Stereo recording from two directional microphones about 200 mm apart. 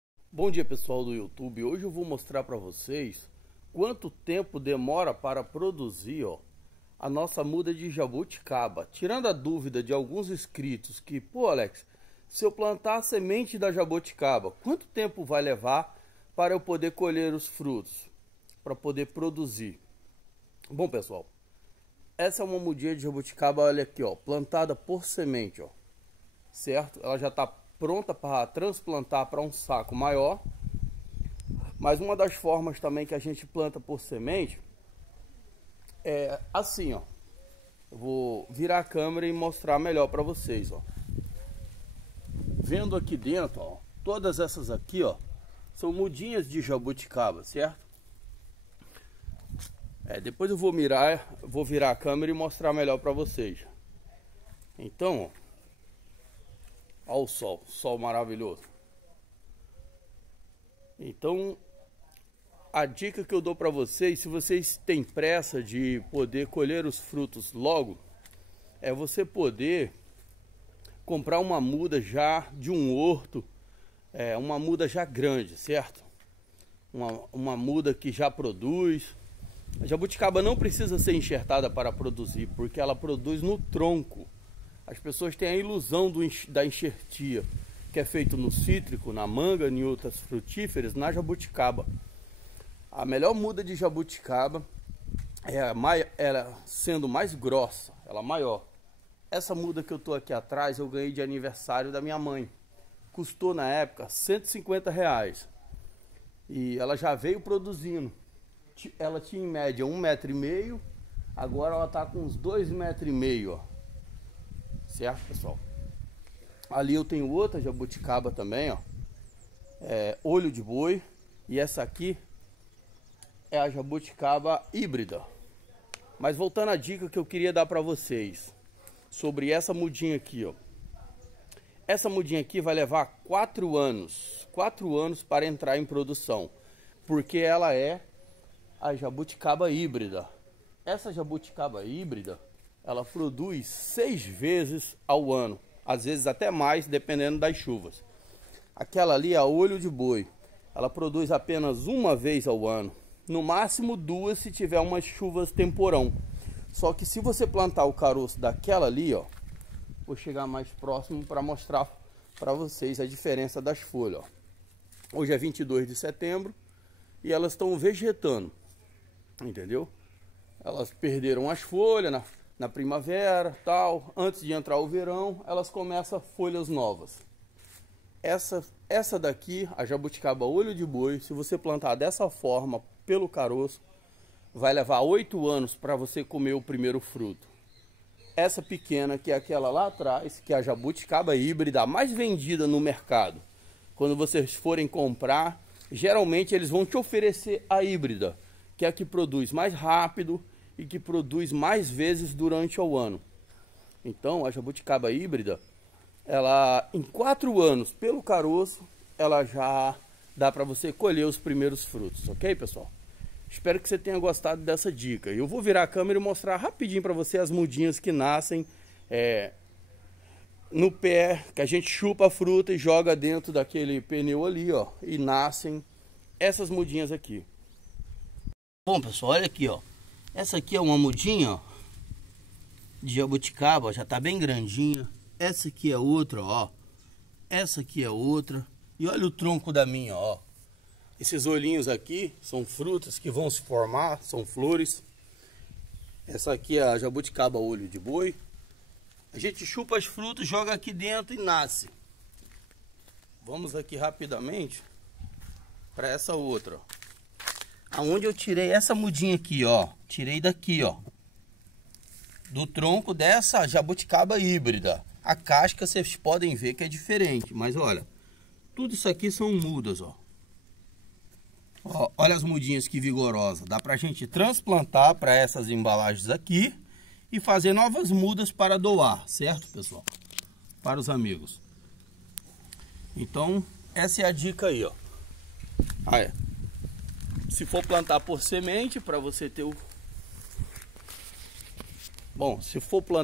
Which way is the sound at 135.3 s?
5° right (ahead or behind).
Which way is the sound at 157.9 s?
15° right (ahead or behind).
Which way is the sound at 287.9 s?
30° right (ahead or behind).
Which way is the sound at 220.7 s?
Centre (ahead or behind).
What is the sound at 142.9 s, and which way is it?
Speech, 20° right (ahead or behind).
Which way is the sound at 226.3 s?
5° right (ahead or behind).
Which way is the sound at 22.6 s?
10° right (ahead or behind).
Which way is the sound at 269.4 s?
Centre (ahead or behind).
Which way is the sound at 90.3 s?
10° right (ahead or behind).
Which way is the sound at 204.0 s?
10° right (ahead or behind).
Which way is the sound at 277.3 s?
30° right (ahead or behind).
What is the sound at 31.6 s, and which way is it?
Speech, 10° right (ahead or behind).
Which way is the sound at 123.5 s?
5° right (ahead or behind).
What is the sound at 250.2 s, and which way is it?
Speech, 5° right (ahead or behind).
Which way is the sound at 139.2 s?
20° right (ahead or behind).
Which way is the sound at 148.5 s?
15° right (ahead or behind).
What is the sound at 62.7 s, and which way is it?
Speech, 5° right (ahead or behind).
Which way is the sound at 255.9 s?
35° right (ahead or behind).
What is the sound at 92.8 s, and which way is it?
Speech, 10° right (ahead or behind).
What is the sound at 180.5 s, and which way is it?
Speech, 20° right (ahead or behind).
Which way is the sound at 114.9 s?
20° right (ahead or behind).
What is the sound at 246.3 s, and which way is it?
Speech, 20° right (ahead or behind).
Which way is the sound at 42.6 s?
20° right (ahead or behind).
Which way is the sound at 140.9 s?
25° right (ahead or behind).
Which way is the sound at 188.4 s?
10° right (ahead or behind).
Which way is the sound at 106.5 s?
20° right (ahead or behind).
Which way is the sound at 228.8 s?
Centre (ahead or behind).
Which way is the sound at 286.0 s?
45° right (ahead or behind).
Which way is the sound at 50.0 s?
15° right (ahead or behind).